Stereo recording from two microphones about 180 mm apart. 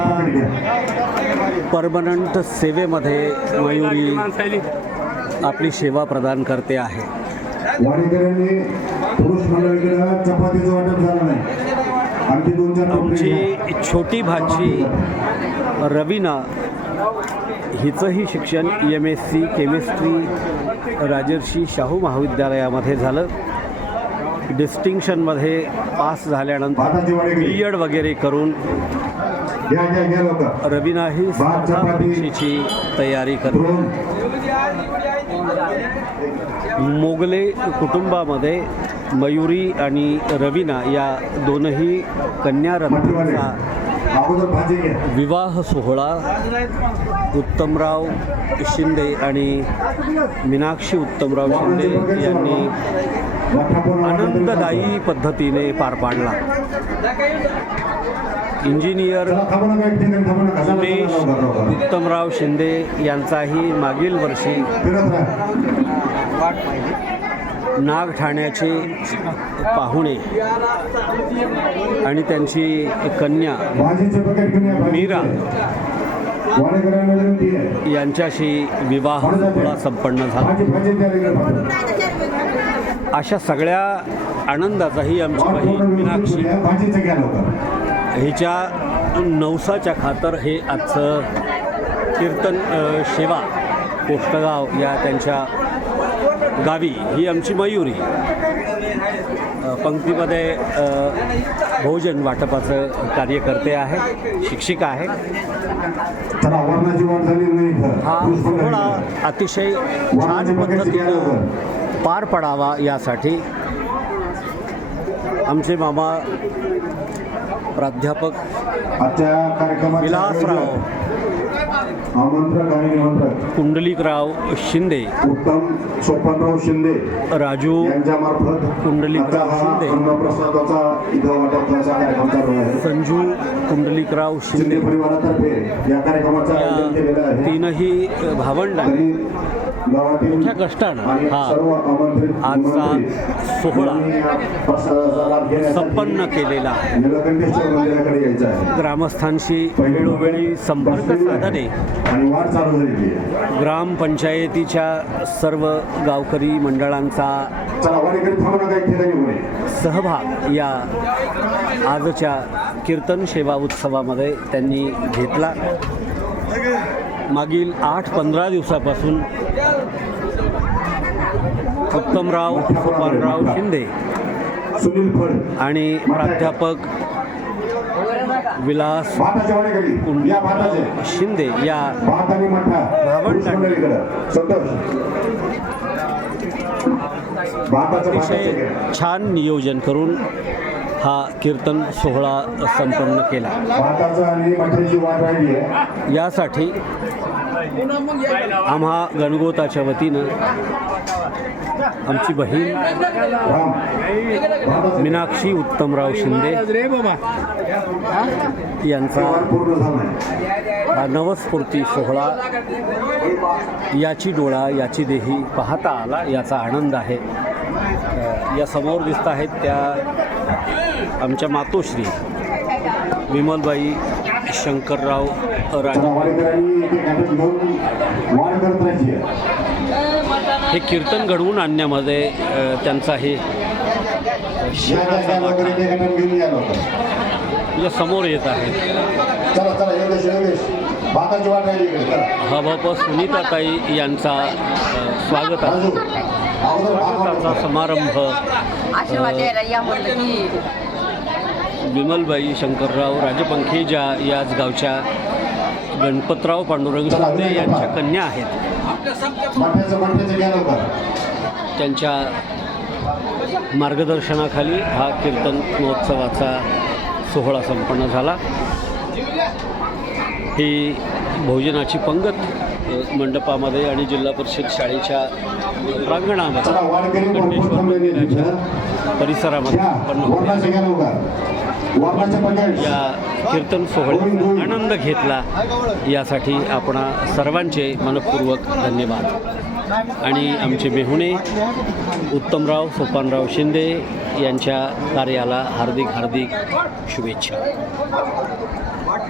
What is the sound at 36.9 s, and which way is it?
Speech, 10° right (ahead or behind).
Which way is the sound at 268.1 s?
10° right (ahead or behind).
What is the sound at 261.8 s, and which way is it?
A man's voice, centre (ahead or behind).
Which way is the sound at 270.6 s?
10° right (ahead or behind).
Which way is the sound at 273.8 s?
5° right (ahead or behind).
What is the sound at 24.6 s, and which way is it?
Speech, 10° right (ahead or behind).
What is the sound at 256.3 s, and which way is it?
A man's voice, 5° right (ahead or behind).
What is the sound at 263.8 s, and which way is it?
A man's voice, 10° right (ahead or behind).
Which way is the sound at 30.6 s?
15° right (ahead or behind).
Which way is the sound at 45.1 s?
35° right (ahead or behind).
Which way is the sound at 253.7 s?
5° right (ahead or behind).